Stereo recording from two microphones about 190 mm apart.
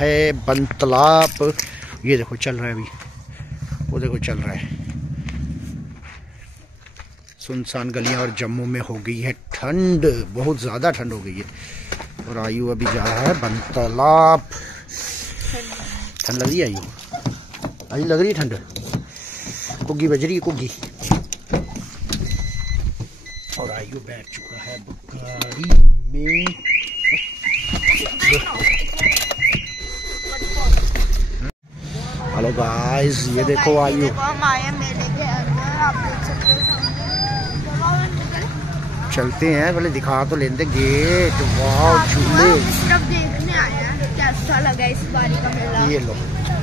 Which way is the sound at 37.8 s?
30° left (ahead or behind).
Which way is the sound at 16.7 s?
25° left (ahead or behind).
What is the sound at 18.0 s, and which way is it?
Speech, 10° left (ahead or behind).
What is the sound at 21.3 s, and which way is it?
Vehicle, 45° left (ahead or behind).